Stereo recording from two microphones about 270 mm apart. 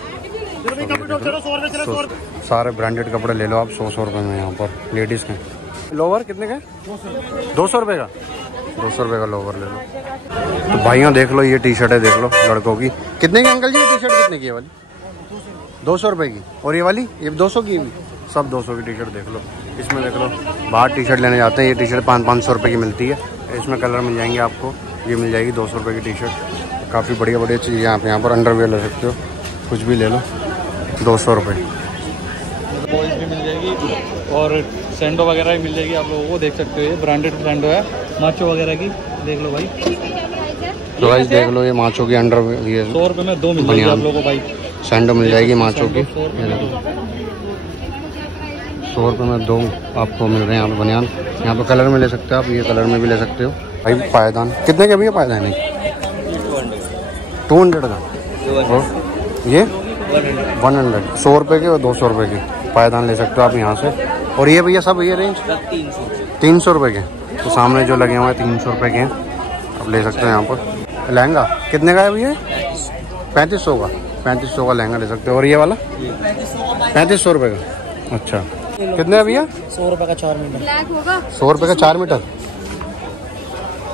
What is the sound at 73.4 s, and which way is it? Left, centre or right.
A man's voice, centre.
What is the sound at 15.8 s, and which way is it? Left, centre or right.
Speech, right.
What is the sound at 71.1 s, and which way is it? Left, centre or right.
A man's voice, centre.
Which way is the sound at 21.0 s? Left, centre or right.
Centre.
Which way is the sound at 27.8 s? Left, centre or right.
Centre.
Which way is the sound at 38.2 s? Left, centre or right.
Left.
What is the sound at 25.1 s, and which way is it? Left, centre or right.
Speech, centre.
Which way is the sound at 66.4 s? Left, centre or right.
Centre.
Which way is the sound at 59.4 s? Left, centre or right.
Centre.